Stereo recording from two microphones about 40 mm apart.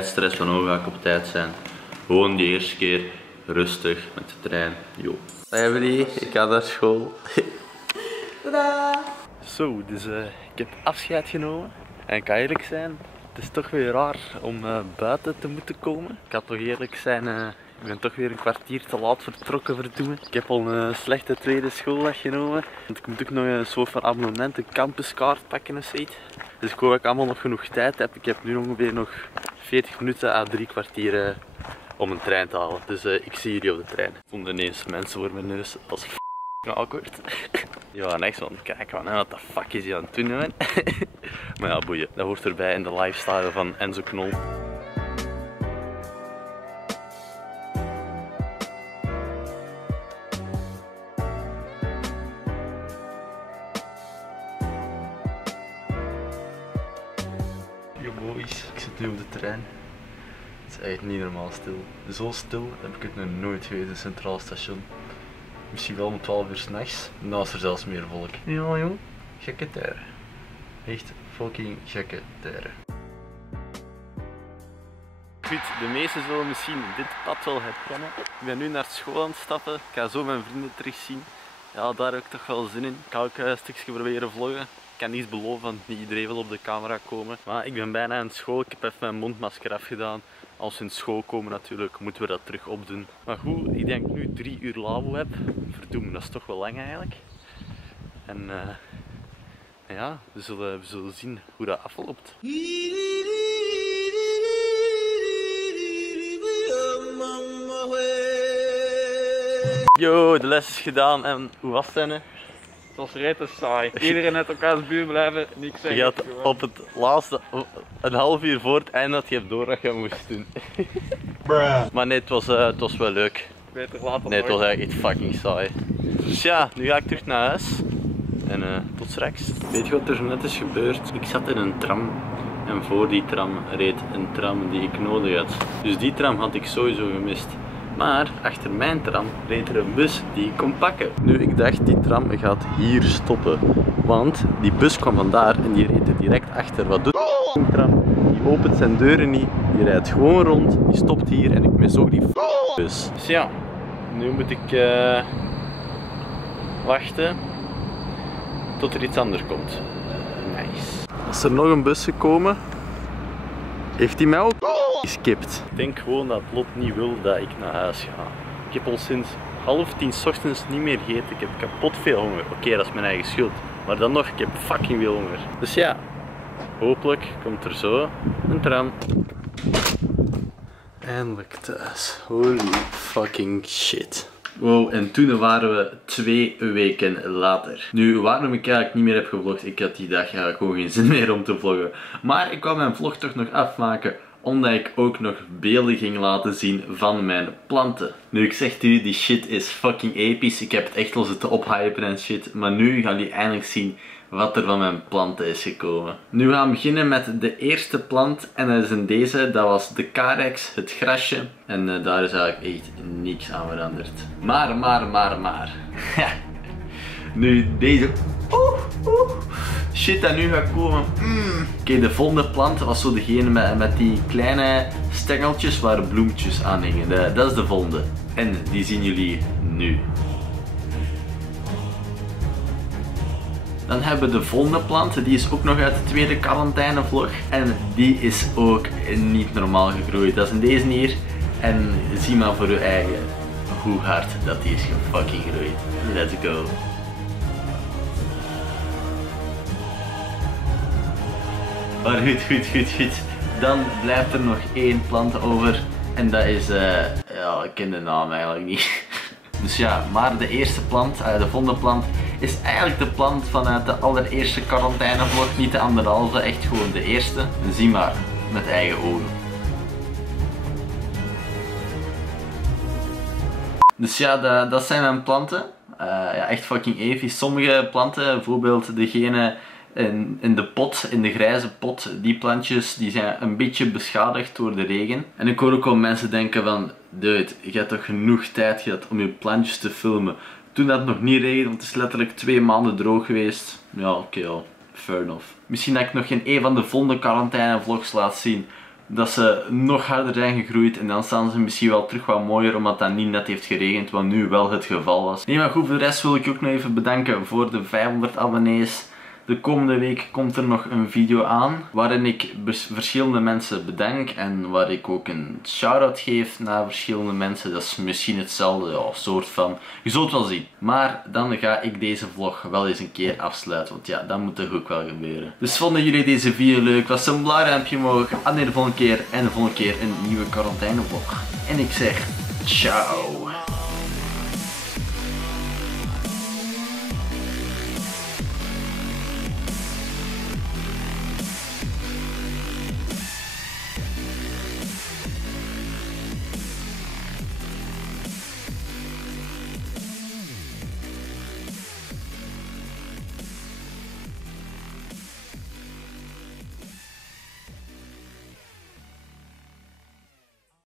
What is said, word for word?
Stress van hoe ga ik op tijd zijn. Gewoon die eerste keer rustig met de trein. Yo. Hey Emily, ik ga naar school. Tadaa! Zo, dus uh, ik heb afscheid genomen. En ik kan eerlijk zijn, het is toch weer raar om uh, buiten te moeten komen. Ik kan toch eerlijk zijn, uh, ik ben toch weer een kwartier te laat vertrokken verdoemen. Ik heb al een slechte tweede schooldag genomen. Want ik moet ook nog een soort van abonnement, een campuskaart pakken of zoiets. Dus ik hoop dat ik allemaal nog genoeg tijd heb. Ik heb nu ongeveer nog veertig minuten à drie kwartier uh, om een trein te halen. Dus uh, ik zie jullie op de trein. Ik vond ineens mensen voor mijn neus. Dat is f***ing awkward. Ja, niks man. Kijk man, wat de fuck is hij aan het doen man? Maar ja, boeien. Dat hoort erbij in de lifestyle van Enzo Knol. Yo boys, ik zit nu op de trein. Het is echt niet normaal stil. Zo stil heb ik het nog nooit geweest in het Centraal Station. Misschien wel om twaalf uur s'nachts. Nou is er zelfs meer volk. Ja jong, gekke tijden. Echt fucking gekke tijden. Goed, de meesten zullen misschien dit pad wel herkennen. Ik ben nu naar school aan het stappen. Ik ga zo mijn vrienden terugzien. Ja, daar heb ik toch wel zin in. Ik ga ook een stukje proberen vloggen. Ik kan niets beloven, want niet iedereen wil op de camera komen. Maar ik ben bijna aan school. Ik heb even mijn mondmasker afgedaan. Als we in school komen natuurlijk, moeten we dat terug opdoen. Maar goed, ik denk dat ik nu drie uur labo heb. Verdoemen, dat is toch wel lang eigenlijk. En uh, ja, we zullen, we zullen zien hoe dat afloopt. Yo, de les is gedaan en hoe was het dan? Het was rete saai. Iedereen uit elkaars buurt blijven, niks zeggen. Je had op het laatste, een half uur voor het einde dat je hebt door dat je moest doen. Maar nee, het was, uh, het was wel leuk. Beter later nee, het was eigenlijk echt fucking saai. Dus ja, nu ga ik terug naar huis. En uh, tot straks. Weet je wat er net is gebeurd? Ik zat in een tram. En voor die tram reed een tram die ik nodig had. Dus die tram had ik sowieso gemist. Maar achter mijn tram reed er een bus die ik kon pakken. Nu, ik dacht die tram gaat hier stoppen. Want die bus kwam vandaar en die reed er direct achter. Wat doet die tram? Die opent zijn deuren niet. Die rijdt gewoon rond. Die stopt hier en ik mis ook die bus. Dus ja, nu moet ik uh, wachten tot er iets anders komt. Nice. Als er nog een bus gekomen, heeft hij mij ook geskipt. Ik denk gewoon dat Lot niet wil dat ik naar huis ga. Ik heb al sinds half tien 's ochtends niet meer gegeten. Ik heb kapot veel honger. Oké, okay, dat is mijn eigen schuld. Maar dan nog, ik heb fucking veel honger. Dus ja, hopelijk komt er zo een tram. En look thuis. Holy fucking shit. Wow, en toen waren we twee weken later. Nu, waarom ik eigenlijk niet meer heb gevlogd, ik had die dag eigenlijk gewoon geen zin meer om te vloggen. Maar ik kwam mijn vlog toch nog afmaken, omdat ik ook nog beelden ging laten zien van mijn planten. Nu, ik zeg u, die shit is fucking episch. Ik heb het echt al zitten ophypen en shit. Maar nu gaan jullie eindelijk zien wat er van mijn planten is gekomen. Nu we gaan beginnen met de eerste plant. En dat is in deze. Dat was de Carex, het grasje. En uh, daar is eigenlijk echt niks aan veranderd. Maar, maar, maar, maar. Nu deze... Oeh, oeh. Shit dat nu gaat komen. Mm. Oké, okay, de volgende plant was zo degene met, met die kleine stengeltjes waar bloemetjes aan hingen. De, dat is de volgende. En die zien jullie nu. Dan hebben we de volgende plant, die is ook nog uit de tweede quarantainevlog. En die is ook niet normaal gegroeid. Dat is in deze hier. En zie maar voor uw eigen hoe hard dat die is gefucking gegroeid. Let's go. Maar goed, goed, goed, goed. Dan blijft er nog één plant over. En dat is, uh, ja, ik ken de naam eigenlijk niet. Dus ja, maar de eerste plant, uh, de volgende plant, is eigenlijk de plant vanuit de allereerste quarantainevlog. Niet de anderhalve, echt gewoon de eerste. Zie maar, met eigen ogen. Dus ja, dat, dat zijn mijn planten. Uh, ja, echt fucking episch. Sommige planten, bijvoorbeeld degene in, in de pot, in de grijze pot, die plantjes die zijn een beetje beschadigd door de regen. En ik hoor ook al mensen denken van, dude, je hebt toch genoeg tijd gehad om je plantjes te filmen. Toen dat het nog niet regende, want het is letterlijk twee maanden droog geweest. Ja, oké, okay, fair enough. Misschien dat ik nog in een van de volgende quarantainevlogs laat zien dat ze nog harder zijn gegroeid en dan staan ze misschien wel terug wat mooier omdat dat niet net heeft geregend, wat nu wel het geval was. Nee, maar goed, voor de rest wil ik je ook nog even bedanken voor de vijfhonderd abonnees. De komende week komt er nog een video aan waarin ik verschillende mensen bedank en waar ik ook een shout-out geef naar verschillende mensen. Dat is misschien hetzelfde, ja, soort van. Je zult wel zien. Maar dan ga ik deze vlog wel eens een keer afsluiten, want ja, dat moet toch ook wel gebeuren. Dus vonden jullie deze video leuk? Was een blauw duimpje omhoog. Abonneer de volgende keer en de volgende keer een nieuwe quarantainevlog. En ik zeg ciao.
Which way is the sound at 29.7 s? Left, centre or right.
Centre.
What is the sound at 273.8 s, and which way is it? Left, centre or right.
Speech, centre.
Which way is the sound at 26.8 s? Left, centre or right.
Centre.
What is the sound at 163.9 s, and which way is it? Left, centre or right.
Speech, centre.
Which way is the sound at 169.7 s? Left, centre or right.
Centre.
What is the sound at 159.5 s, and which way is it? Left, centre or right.
Vehicle, right.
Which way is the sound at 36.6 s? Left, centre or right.
Centre.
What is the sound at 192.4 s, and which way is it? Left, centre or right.
Speech, centre.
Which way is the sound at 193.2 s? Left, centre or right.
Centre.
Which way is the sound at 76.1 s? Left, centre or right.
Right.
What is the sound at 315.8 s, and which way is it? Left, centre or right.
Speech, centre.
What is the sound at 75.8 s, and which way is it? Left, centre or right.
Speech, centre.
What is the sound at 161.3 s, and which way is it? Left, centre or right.
Speech, centre.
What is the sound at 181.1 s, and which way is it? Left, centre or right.
Speech, centre.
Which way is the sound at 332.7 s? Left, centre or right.
Centre.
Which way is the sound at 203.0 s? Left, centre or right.
Centre.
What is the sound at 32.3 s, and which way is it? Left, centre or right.
Speech, centre.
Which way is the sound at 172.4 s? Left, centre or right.
Centre.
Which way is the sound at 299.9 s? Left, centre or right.
Centre.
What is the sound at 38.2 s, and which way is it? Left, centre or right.
Speech, centre.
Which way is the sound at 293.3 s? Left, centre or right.
Centre.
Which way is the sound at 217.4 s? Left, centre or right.
Centre.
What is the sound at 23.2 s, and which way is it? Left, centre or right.
Speech, centre.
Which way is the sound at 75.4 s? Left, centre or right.
Centre.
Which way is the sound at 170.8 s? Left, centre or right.
Centre.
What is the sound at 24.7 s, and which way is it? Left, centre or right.
Speech, centre.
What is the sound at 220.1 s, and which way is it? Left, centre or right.
Speech, centre.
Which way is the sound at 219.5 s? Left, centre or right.
Centre.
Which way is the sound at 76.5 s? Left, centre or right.
Centre.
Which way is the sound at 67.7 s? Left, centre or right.
Centre.